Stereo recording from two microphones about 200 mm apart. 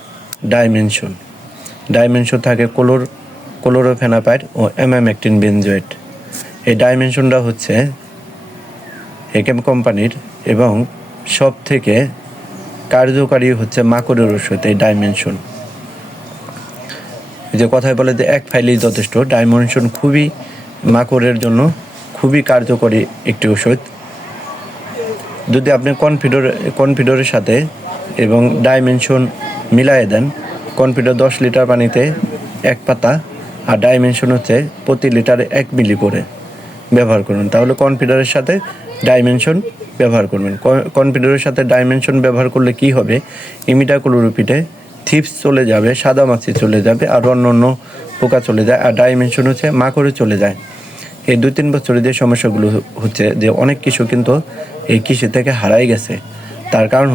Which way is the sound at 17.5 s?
5° right (ahead or behind).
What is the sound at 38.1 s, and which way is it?
A man's voice, 5° right (ahead or behind).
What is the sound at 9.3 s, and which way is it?
Speech, 5° right (ahead or behind).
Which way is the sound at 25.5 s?
5° right (ahead or behind).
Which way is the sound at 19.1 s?
5° right (ahead or behind).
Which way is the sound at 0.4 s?
5° right (ahead or behind).